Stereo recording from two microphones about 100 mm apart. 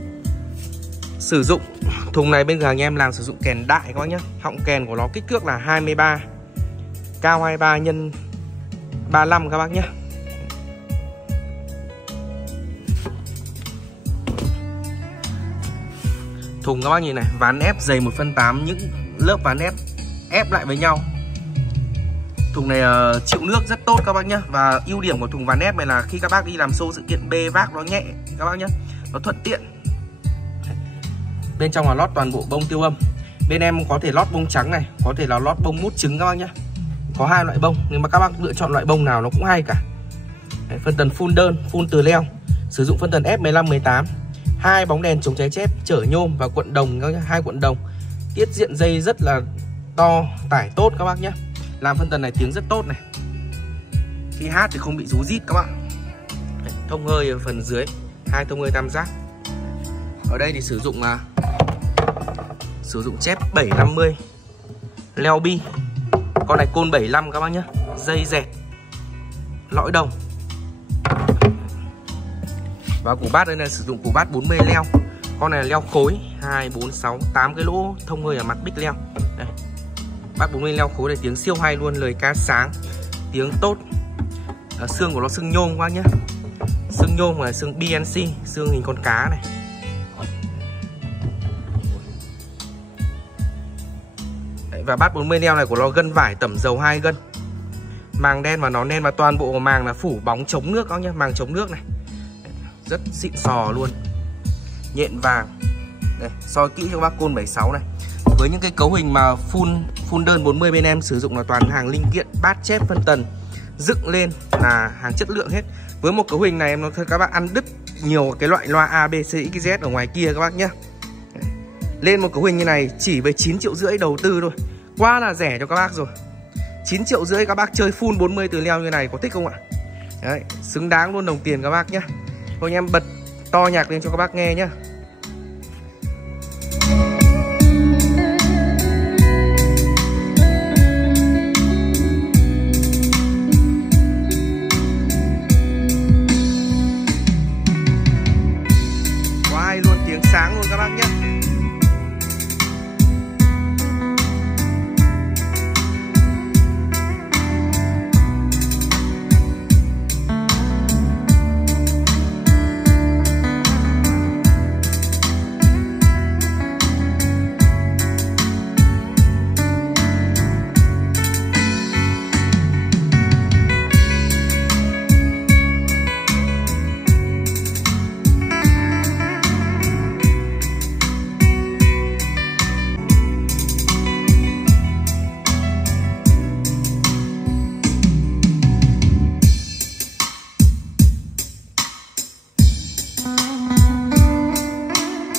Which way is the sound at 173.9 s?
40° right (ahead or behind).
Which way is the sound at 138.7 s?
35° right (ahead or behind).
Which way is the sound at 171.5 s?
40° right (ahead or behind).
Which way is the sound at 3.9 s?
10° right (ahead or behind).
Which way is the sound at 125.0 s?
15° right (ahead or behind).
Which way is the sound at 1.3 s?
15° right (ahead or behind).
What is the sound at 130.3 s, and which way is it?
Speech, 20° right (ahead or behind).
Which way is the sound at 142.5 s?
40° right (ahead or behind).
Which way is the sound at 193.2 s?
40° right (ahead or behind).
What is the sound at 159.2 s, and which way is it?
Music, 40° right (ahead or behind).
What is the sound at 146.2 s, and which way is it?
Music, 45° right (ahead or behind).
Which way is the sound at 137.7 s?
Centre (ahead or behind).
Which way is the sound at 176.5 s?
35° right (ahead or behind).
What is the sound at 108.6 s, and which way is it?
Speech, 45° right (ahead or behind).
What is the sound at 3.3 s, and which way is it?
Speech, 30° right (ahead or behind).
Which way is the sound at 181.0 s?
35° right (ahead or behind).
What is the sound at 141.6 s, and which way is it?
Music, centre (ahead or behind).